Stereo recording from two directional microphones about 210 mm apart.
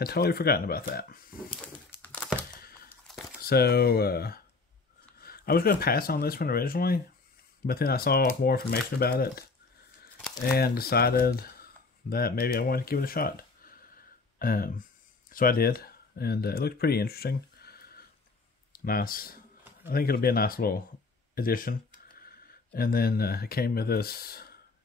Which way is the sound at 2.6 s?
45° left (ahead or behind).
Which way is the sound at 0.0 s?
50° left (ahead or behind).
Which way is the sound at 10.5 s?
45° left (ahead or behind).